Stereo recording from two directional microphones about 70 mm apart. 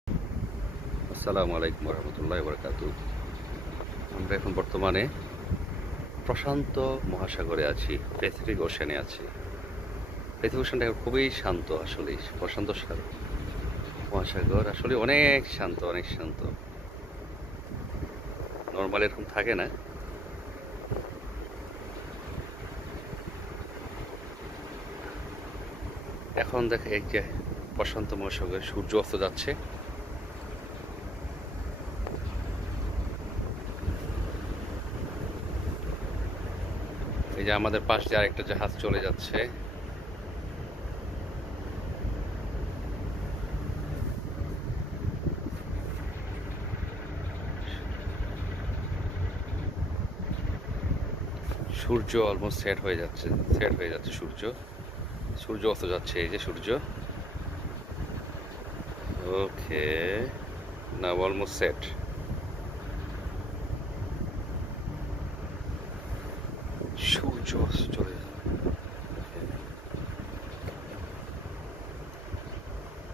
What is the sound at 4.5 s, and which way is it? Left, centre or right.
Speech, centre.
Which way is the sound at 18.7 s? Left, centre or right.
Centre.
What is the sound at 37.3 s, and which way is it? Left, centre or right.
Speech, centre.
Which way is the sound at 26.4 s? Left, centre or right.
Centre.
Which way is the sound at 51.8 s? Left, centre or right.
Centre.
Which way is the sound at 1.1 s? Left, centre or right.
Right.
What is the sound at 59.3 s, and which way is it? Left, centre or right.
Speech, centre.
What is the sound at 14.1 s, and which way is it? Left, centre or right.
Speech, centre.